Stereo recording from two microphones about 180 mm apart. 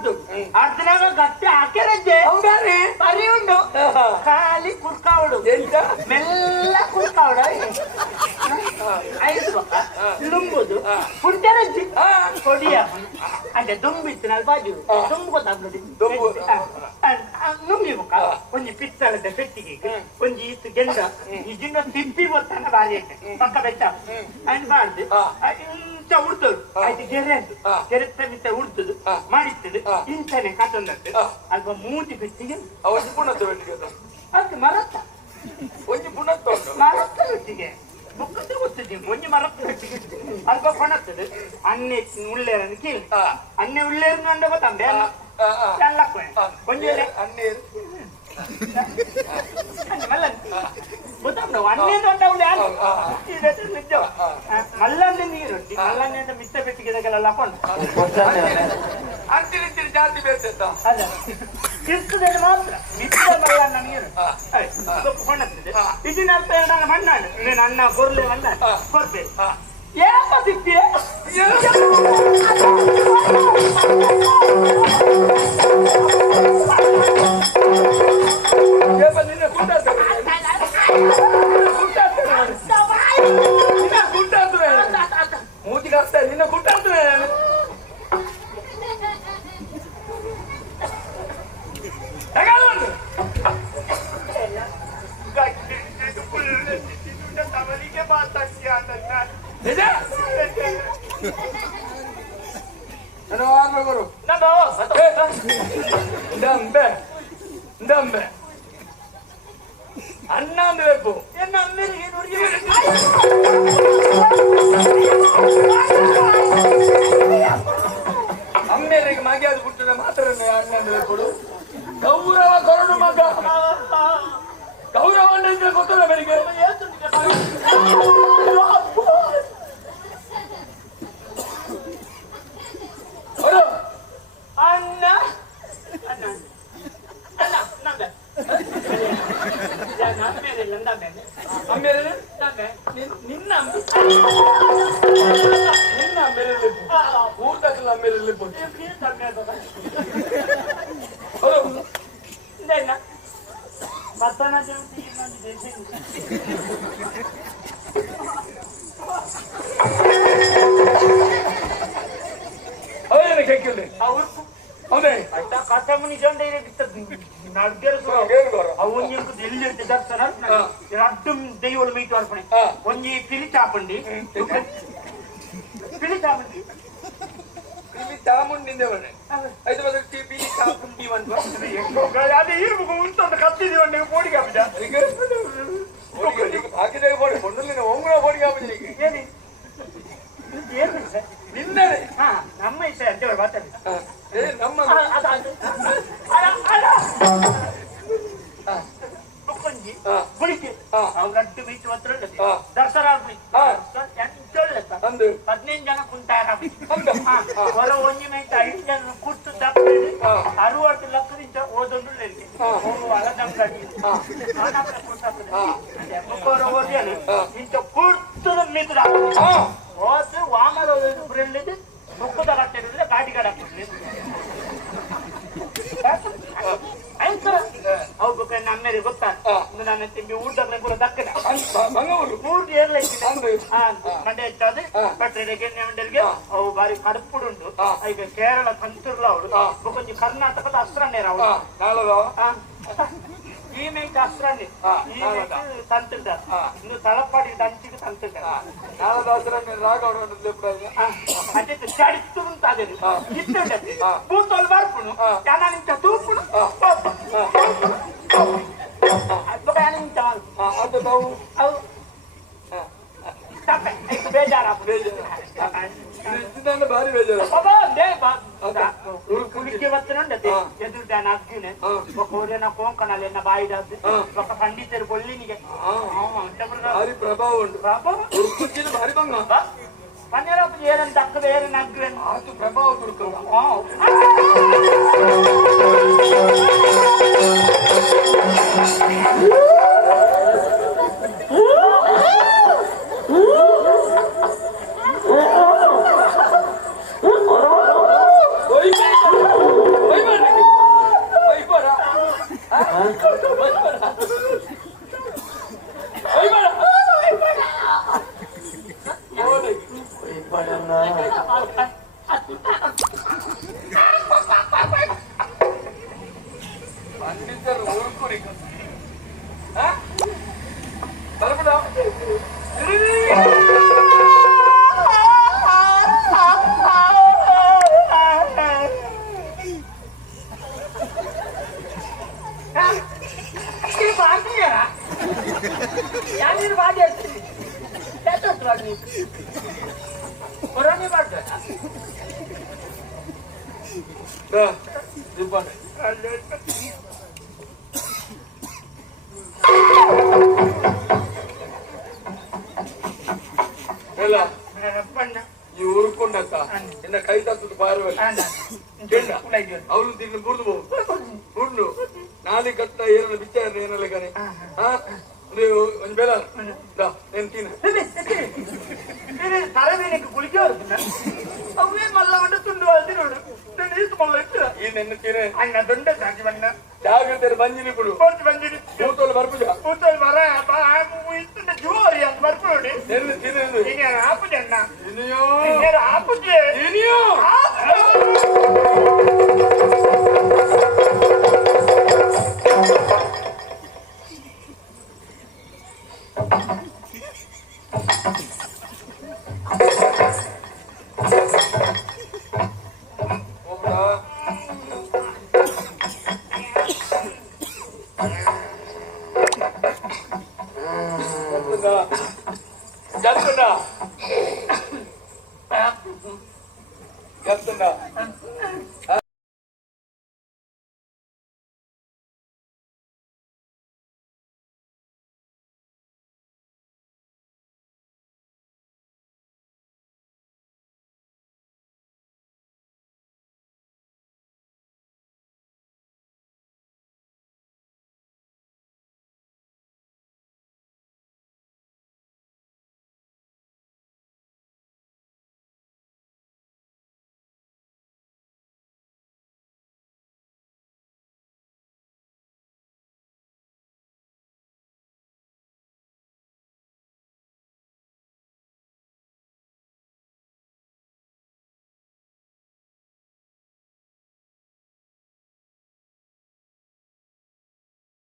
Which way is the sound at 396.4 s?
50° left (ahead or behind).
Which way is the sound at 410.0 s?
55° left (ahead or behind).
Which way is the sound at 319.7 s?
50° left (ahead or behind).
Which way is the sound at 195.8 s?
55° left (ahead or behind).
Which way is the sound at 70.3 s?
50° left (ahead or behind).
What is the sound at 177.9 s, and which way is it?
Speech, 50° left (ahead or behind).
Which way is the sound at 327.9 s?
50° left (ahead or behind).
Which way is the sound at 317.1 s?
50° left (ahead or behind).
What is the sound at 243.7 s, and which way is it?
A man's voice, 60° left (ahead or behind).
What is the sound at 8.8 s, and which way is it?
A woman's voice, 40° left (ahead or behind).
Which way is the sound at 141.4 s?
45° left (ahead or behind).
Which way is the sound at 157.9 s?
45° left (ahead or behind).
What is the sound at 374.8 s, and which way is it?
Speech, 55° left (ahead or behind).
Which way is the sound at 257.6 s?
50° left (ahead or behind).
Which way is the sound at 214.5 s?
45° left (ahead or behind).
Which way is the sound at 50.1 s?
50° left (ahead or behind).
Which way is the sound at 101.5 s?
50° left (ahead or behind).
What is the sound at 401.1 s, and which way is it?
Clink, 50° left (ahead or behind).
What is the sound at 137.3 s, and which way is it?
Chuckle, 40° left (ahead or behind).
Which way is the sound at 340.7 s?
50° left (ahead or behind).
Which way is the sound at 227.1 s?
40° left (ahead or behind).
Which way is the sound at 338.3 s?
50° left (ahead or behind).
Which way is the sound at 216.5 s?
50° left (ahead or behind).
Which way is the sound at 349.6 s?
50° left (ahead or behind).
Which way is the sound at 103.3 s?
45° left (ahead or behind).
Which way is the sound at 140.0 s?
40° left (ahead or behind).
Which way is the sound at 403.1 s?
50° left (ahead or behind).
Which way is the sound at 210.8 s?
50° left (ahead or behind).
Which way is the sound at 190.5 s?
55° left (ahead or behind).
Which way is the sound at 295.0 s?
35° left (ahead or behind).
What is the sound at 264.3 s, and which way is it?
A man's voice, 45° left (ahead or behind).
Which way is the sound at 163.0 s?
50° left (ahead or behind).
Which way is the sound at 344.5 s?
50° left (ahead or behind).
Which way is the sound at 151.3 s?
40° left (ahead or behind).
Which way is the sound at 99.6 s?
50° left (ahead or behind).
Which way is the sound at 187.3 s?
50° left (ahead or behind).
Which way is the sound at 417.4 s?
40° left (ahead or behind).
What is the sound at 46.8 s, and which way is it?
A woman's voice, 55° left (ahead or behind).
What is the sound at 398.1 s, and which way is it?
Clink, 55° left (ahead or behind).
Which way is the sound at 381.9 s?
50° left (ahead or behind).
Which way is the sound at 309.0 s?
35° left (ahead or behind).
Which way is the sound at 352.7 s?
40° left (ahead or behind).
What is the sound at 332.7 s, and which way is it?
Sheep, 45° left (ahead or behind).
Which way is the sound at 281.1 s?
50° left (ahead or behind).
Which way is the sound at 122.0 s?
35° left (ahead or behind).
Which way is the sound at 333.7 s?
55° left (ahead or behind).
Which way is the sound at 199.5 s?
55° left (ahead or behind).